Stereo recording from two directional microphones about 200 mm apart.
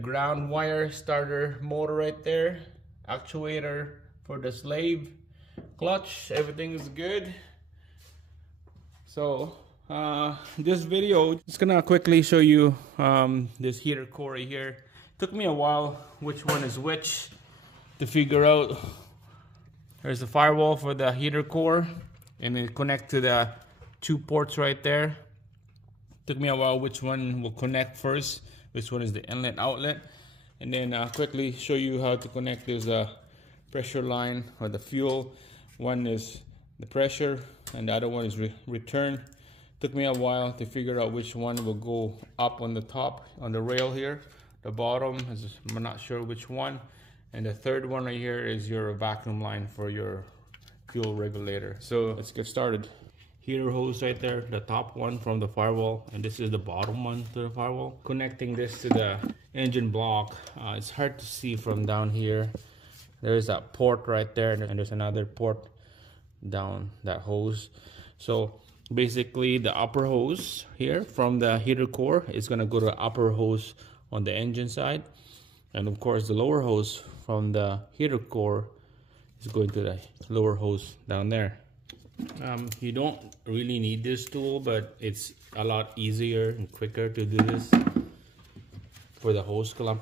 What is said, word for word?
ground wire starter motor right there, actuator for the slave, clutch, everything is good. So uh, this video, just gonna quickly show you um, this heater core right here. Took me a while which one is which to figure out. There's a firewall for the heater core, and it connect to the two ports right there. Took me a while which one will connect first, which one is the inlet outlet, and then uh, quickly show you how to connect. There's a pressure line or the fuel. One is the pressure and the other one is re return. Took me a while to figure out which one will go up on the top on the rail here. The bottom is, I'm not sure which one, and the third one right here is your vacuum line for your fuel regulator. So let's get started. Heater hose right there, the top one from the firewall, and this is the bottom one to the firewall. Connecting this to the engine block, uh, it's hard to see from down here. There's a port right there, and there's another port down that hose. So basically the upper hose here from the heater core is going to go to the upper hose on the engine side, and of course the lower hose from the heater core is going to the lower hose down there. Um, you don't really need this tool, but it's a lot easier and quicker to do this for the hose clamp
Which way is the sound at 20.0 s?
Centre (ahead or behind).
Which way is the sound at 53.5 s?
40° right (ahead or behind).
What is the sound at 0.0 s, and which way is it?
Speech, 5° right (ahead or behind).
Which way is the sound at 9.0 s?
20° right (ahead or behind).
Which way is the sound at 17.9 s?
30° left (ahead or behind).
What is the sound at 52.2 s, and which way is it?
Speech, 25° right (ahead or behind).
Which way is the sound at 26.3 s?
30° left (ahead or behind).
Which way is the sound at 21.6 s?
25° left (ahead or behind).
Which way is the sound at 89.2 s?
30° right (ahead or behind).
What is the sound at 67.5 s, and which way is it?
Speech, 25° right (ahead or behind).